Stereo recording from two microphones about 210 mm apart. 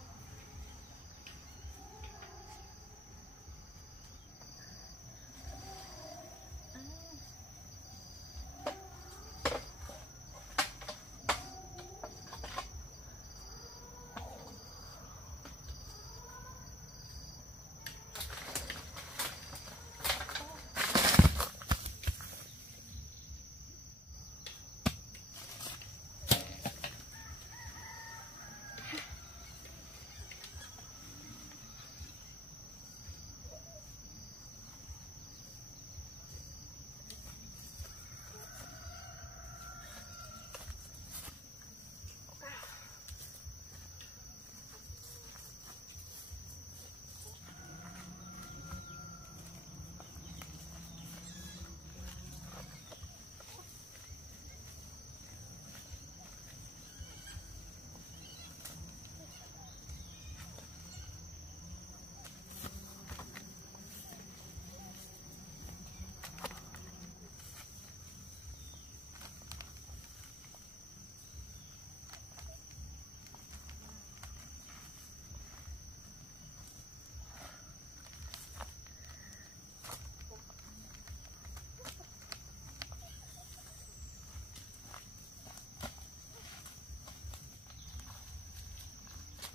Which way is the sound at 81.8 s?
15° right (ahead or behind).